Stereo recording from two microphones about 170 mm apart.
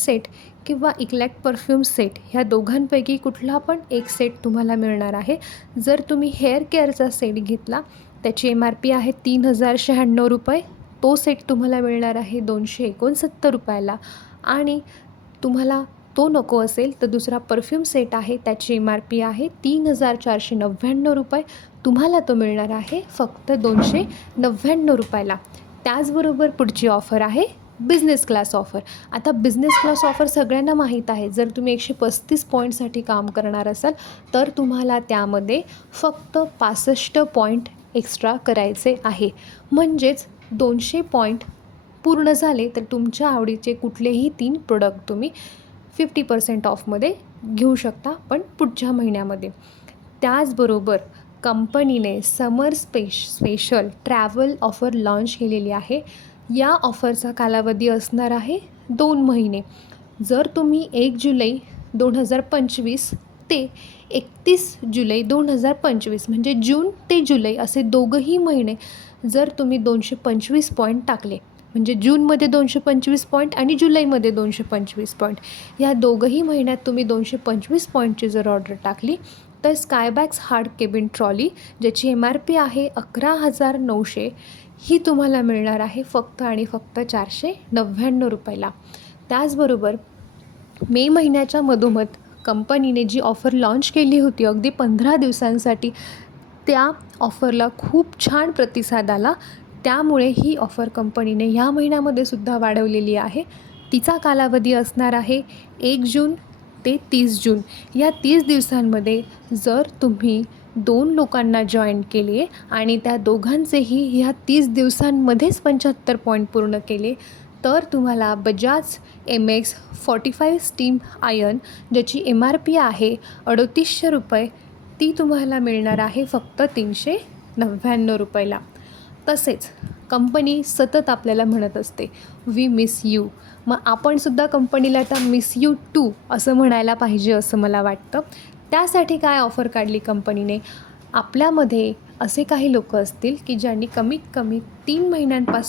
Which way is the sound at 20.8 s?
50° left (ahead or behind).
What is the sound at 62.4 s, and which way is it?
A woman's voice, 45° left (ahead or behind).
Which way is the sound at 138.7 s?
45° left (ahead or behind).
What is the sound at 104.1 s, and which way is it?
A woman's voice, 55° left (ahead or behind).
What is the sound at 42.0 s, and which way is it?
A woman's voice, 45° left (ahead or behind).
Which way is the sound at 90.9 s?
55° left (ahead or behind).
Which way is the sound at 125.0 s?
50° left (ahead or behind).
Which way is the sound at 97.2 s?
50° left (ahead or behind).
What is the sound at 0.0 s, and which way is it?
A woman's voice, 55° left (ahead or behind).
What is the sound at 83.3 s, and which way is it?
A woman's voice, 50° left (ahead or behind).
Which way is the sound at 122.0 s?
40° left (ahead or behind).